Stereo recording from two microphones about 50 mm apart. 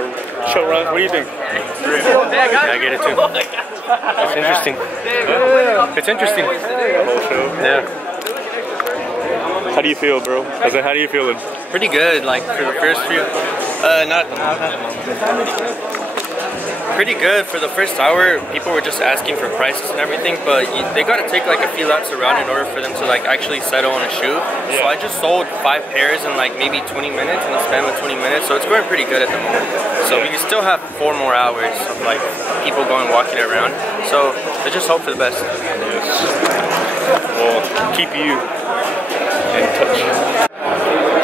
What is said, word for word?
Show runs, what do you think? I get it too. It's interesting. It's interesting. The whole show. Yeah. How do you feel, bro? I said, how are you feeling? Pretty good. Like for the first few, uh, not. Pretty good for the first hour. People were just asking for prices and everything, but you, they got to take like a few laps around in order for them to like actually settle on a shoe. Yeah. So I just sold five pairs in like maybe twenty minutes in the span of twenty minutes. So it's going pretty good at the moment. So we can still have four more hours of like people going walking around. So I just hope for the best. Yes. Well, keep you in touch.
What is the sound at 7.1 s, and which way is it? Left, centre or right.
A man's voice, right.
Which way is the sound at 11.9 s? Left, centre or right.
Centre.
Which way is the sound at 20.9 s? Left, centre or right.
Centre.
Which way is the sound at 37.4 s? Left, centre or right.
Centre.